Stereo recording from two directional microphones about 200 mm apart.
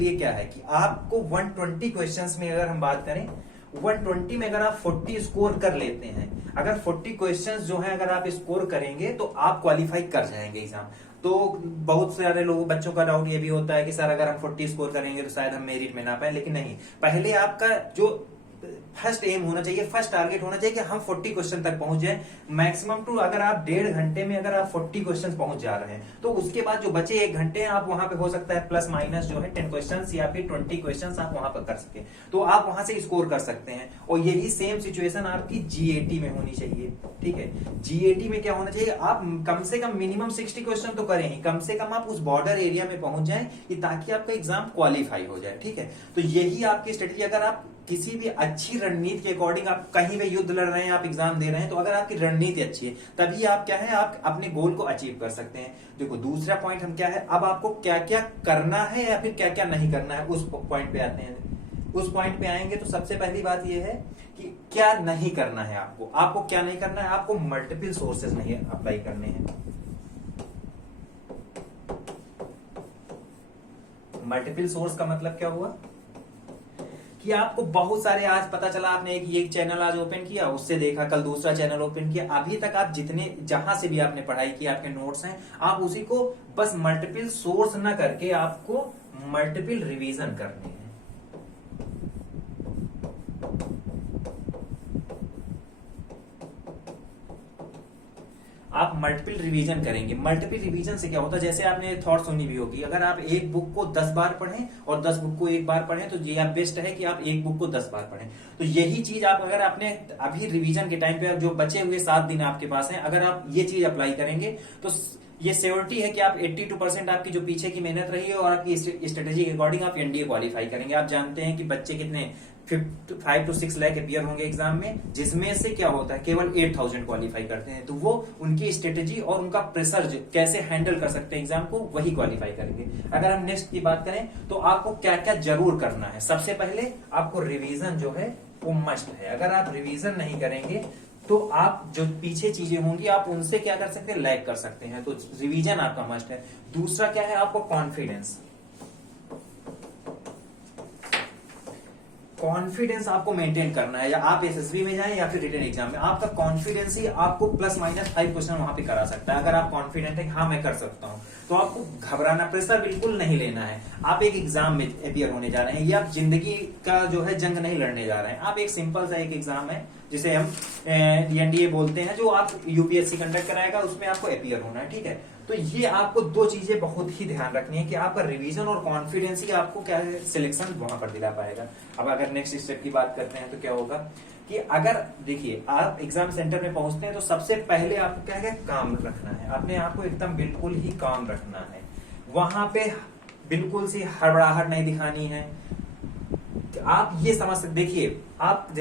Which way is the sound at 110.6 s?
25° right (ahead or behind).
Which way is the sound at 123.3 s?
15° right (ahead or behind).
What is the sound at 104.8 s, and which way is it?
Speech, 20° right (ahead or behind).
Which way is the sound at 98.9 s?
15° right (ahead or behind).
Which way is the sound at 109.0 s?
25° right (ahead or behind).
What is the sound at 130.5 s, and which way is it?
Speech, 25° right (ahead or behind).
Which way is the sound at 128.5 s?
20° right (ahead or behind).